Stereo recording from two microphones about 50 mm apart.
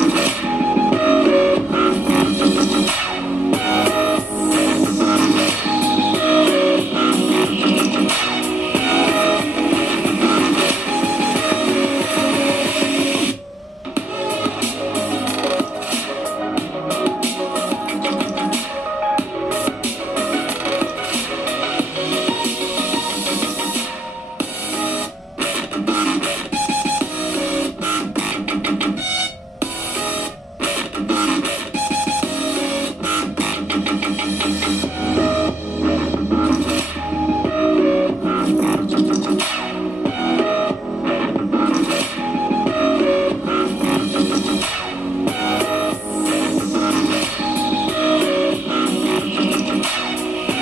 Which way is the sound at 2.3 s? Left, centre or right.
Right.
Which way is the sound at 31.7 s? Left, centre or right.
Right.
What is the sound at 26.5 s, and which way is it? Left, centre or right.
Music, right.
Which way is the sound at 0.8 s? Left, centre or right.
Right.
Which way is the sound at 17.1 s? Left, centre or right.
Right.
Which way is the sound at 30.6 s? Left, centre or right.
Right.